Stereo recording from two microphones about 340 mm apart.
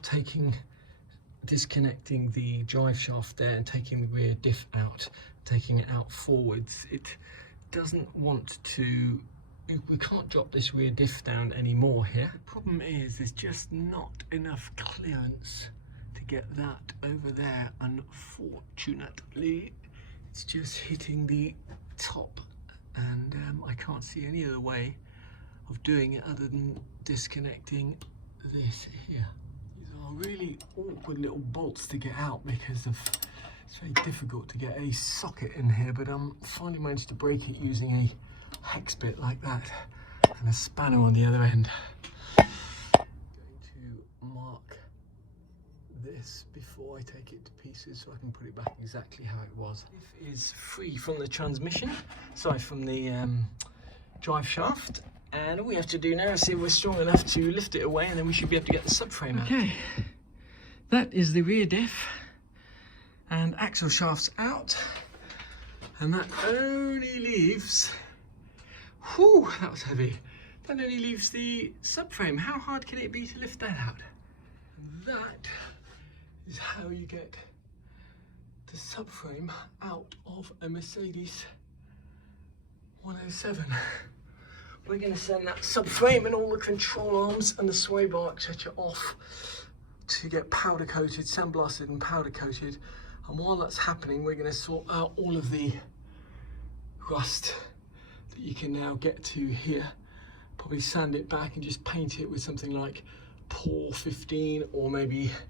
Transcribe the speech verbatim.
taking, disconnecting the drive shaft there and taking the rear diff out, taking it out forwards, it doesn't want to, we can't drop this rear diff down anymore here. The problem is there's just not enough clearance to get that over there, unfortunately. It's just hitting the top, and um, I can't see any other way of doing it other than disconnecting this here. These are really awkward little bolts to get out because of, it's very difficult to get a socket in here, but I'm finally managed to break it using a hex bit like that and a spanner on the other end. I'm going to mark this before I take it to pieces so I can put it back exactly how it was. It is free from the transmission, sorry, from the um, drive shaft, and all we have to do now is see if we're strong enough to lift it away, and then we should be able to get the subframe out. Okay, that is the rear diff and axle shafts out, and that only leaves, whew, that was heavy, that only leaves the subframe. How hard can it be to lift that out? And that is how you get the subframe out of a Mercedes one oh seven. We're going to send that subframe and all the control arms and the sway bar, et cetera off to get powder coated, sandblasted and powder coated. And while that's happening, we're going to sort out all of the rust that you can now get to here. Probably sand it back and just paint it with something like P O R fifteen or maybe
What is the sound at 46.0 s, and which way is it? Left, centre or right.
Speech, centre.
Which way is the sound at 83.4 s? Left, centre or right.
Left.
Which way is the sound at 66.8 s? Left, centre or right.
Centre.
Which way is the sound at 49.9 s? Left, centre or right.
Centre.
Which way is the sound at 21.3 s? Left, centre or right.
Centre.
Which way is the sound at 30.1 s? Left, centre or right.
Centre.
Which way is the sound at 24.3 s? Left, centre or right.
Centre.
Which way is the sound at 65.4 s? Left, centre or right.
Centre.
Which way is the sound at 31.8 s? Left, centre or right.
Centre.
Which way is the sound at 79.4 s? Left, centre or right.
Centre.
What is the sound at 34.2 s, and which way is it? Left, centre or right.
Speech, centre.